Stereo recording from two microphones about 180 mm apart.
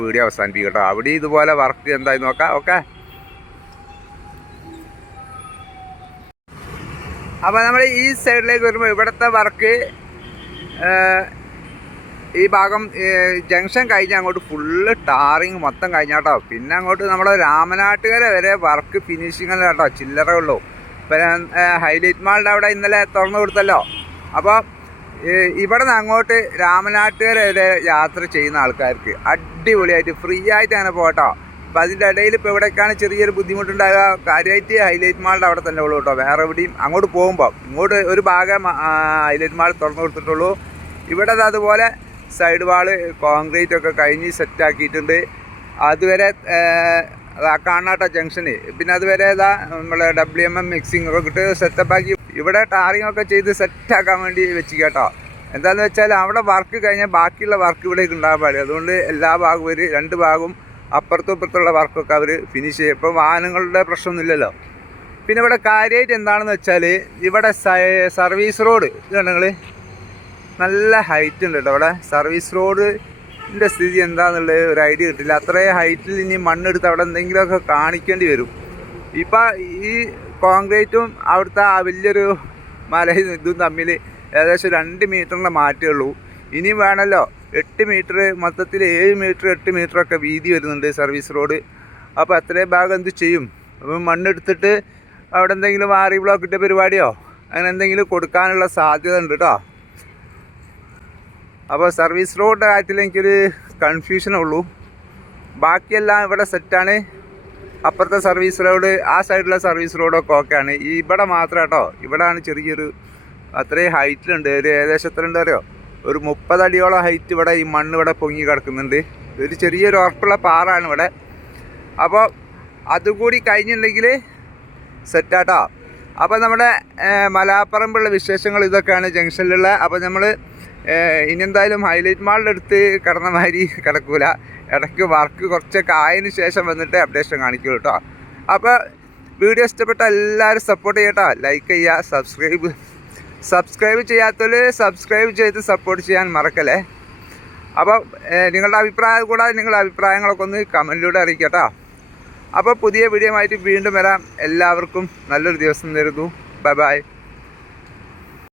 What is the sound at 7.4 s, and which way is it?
Speech, 10° right (ahead or behind).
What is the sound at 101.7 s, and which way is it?
A man's voice, 15° right (ahead or behind).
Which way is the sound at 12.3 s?
5° right (ahead or behind).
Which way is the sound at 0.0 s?
5° right (ahead or behind).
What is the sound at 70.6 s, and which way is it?
A man's voice, 5° right (ahead or behind).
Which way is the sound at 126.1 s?
10° right (ahead or behind).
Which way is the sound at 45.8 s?
5° right (ahead or behind).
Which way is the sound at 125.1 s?
20° right (ahead or behind).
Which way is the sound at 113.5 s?
5° right (ahead or behind).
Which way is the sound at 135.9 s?
10° right (ahead or behind).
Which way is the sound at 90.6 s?
5° right (ahead or behind).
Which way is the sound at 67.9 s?
5° right (ahead or behind).